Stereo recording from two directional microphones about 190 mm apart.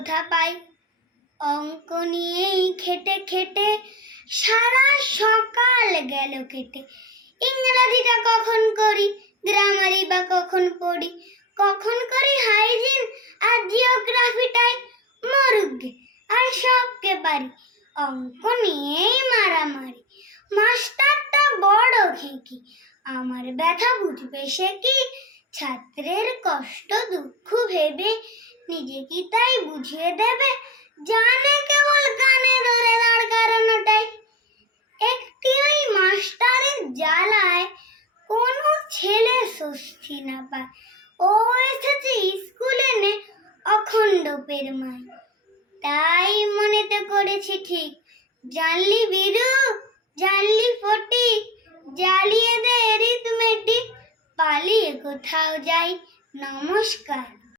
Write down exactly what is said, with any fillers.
কথা পাই। অঙ্ক নিয়েই খেটে খেটে সারা সকাল গেল কেটে। ইংরাজিটা কখন করি, গ্রামারই বা কখন পড়ি, কখন করি হাইজিন আর জিওগ্রাফিটাই মরুগে, আর সবকে পারি। অঙ্ক নিয়েই মারামারি, মাস্টারটা বড় ঘেঁকি। আমার ব্যথা বুঝবে সে কি, ছাত্রের কষ্ট দুঃখ ভেবে নিজে কি তাই বুঝিয়ে দেবে? জানে কেবল কানে ধরে দাঁড় করানোটাই। একটি ওই মাস্টারের জ্বালায় কোনো ছেলে স্বস্তি না পায়। ও এসেছে স্কুলে নে অখণ্ড পেরমায়। তাই মনেতে করেছি ঠিক, জানলি বিরু জানলি ফটিক, জ্বালিয়ে দে রিথমেটিক। পালিয়ে কোথাও যাই, নমস্কার।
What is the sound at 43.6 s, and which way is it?
A woman's voice, 20° right (ahead or behind).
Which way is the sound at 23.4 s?
15° right (ahead or behind).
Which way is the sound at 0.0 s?
20° right (ahead or behind).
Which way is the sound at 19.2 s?
20° right (ahead or behind).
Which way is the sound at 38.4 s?
25° right (ahead or behind).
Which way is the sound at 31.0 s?
20° right (ahead or behind).